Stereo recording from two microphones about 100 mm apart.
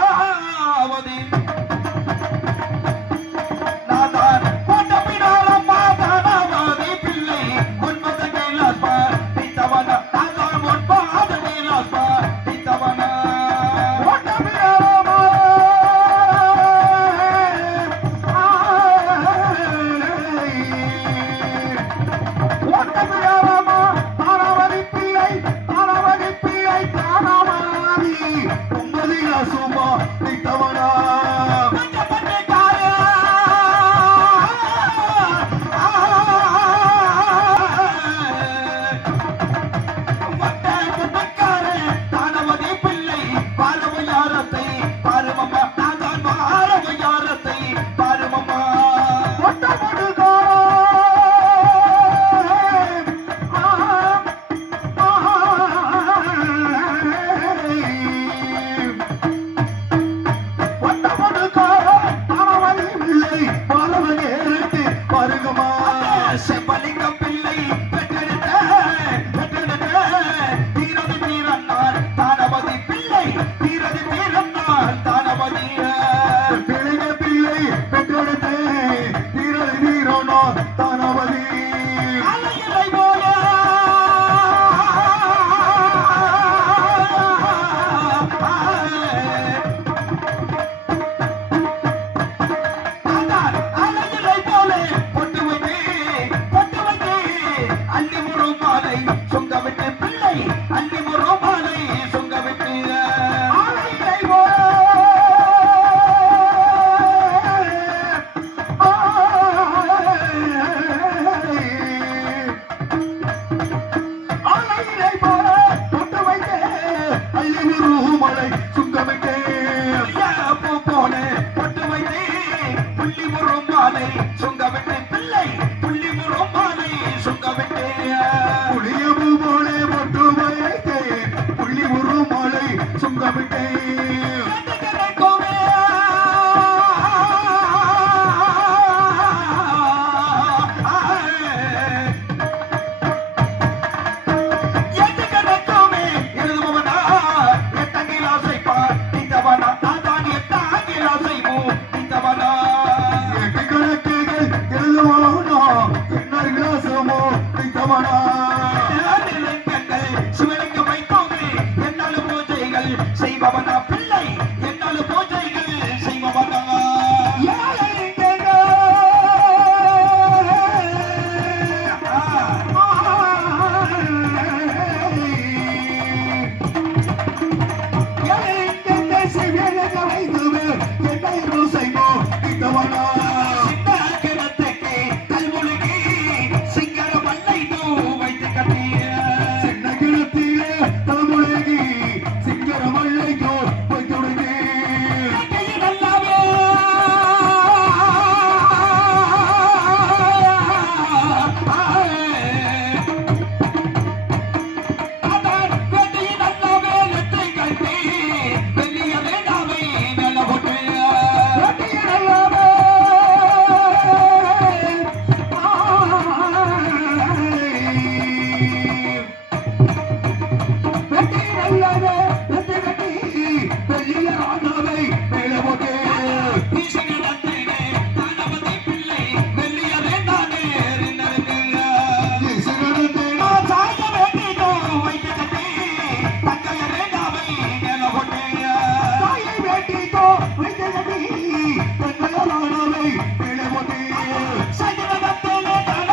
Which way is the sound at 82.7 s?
25° right (ahead or behind).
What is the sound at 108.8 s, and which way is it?
Music, 25° right (ahead or behind).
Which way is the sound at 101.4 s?
25° right (ahead or behind).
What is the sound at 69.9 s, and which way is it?
Music, 25° right (ahead or behind).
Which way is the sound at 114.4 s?
25° right (ahead or behind).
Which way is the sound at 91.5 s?
25° right (ahead or behind).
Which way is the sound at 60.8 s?
25° right (ahead or behind).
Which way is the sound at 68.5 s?
25° right (ahead or behind).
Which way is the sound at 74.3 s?
20° right (ahead or behind).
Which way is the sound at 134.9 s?
20° right (ahead or behind).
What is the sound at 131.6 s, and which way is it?
Music, 25° right (ahead or behind).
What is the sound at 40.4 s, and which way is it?
Music, 20° right (ahead or behind).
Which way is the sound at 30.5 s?
20° right (ahead or behind).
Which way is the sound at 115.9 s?
20° right (ahead or behind).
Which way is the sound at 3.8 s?
20° right (ahead or behind).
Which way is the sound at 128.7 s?
20° right (ahead or behind).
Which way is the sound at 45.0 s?
20° right (ahead or behind).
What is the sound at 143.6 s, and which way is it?
Music, 20° right (ahead or behind).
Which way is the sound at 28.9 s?
25° right (ahead or behind).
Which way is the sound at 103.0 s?
20° right (ahead or behind).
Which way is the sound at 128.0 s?
15° right (ahead or behind).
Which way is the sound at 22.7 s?
25° right (ahead or behind).